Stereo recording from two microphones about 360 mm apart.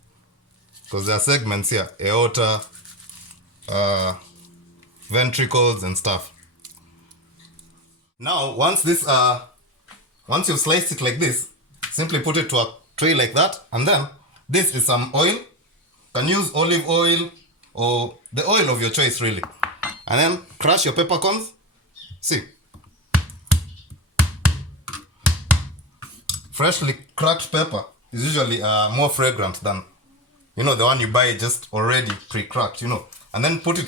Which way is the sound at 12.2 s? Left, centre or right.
Centre.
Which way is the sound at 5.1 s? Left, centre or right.
Centre.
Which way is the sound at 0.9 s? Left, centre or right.
Centre.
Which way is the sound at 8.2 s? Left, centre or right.
Centre.